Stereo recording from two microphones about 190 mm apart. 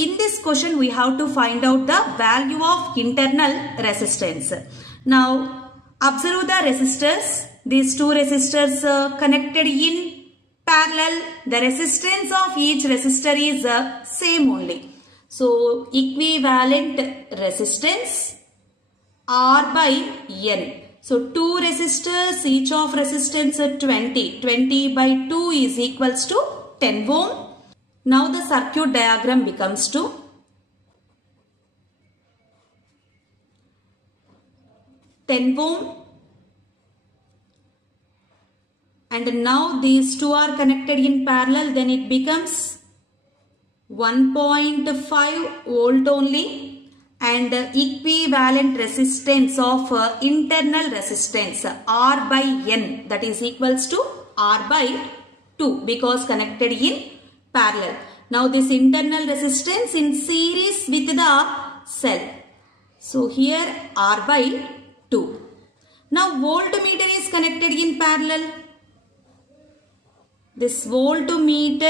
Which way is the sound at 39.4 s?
20° left (ahead or behind).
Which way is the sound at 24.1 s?
20° left (ahead or behind).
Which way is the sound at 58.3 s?
20° left (ahead or behind).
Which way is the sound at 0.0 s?
15° left (ahead or behind).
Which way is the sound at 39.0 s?
20° left (ahead or behind).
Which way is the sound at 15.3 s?
25° left (ahead or behind).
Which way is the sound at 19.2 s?
20° left (ahead or behind).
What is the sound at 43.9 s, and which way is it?
A woman's voice, 25° left (ahead or behind).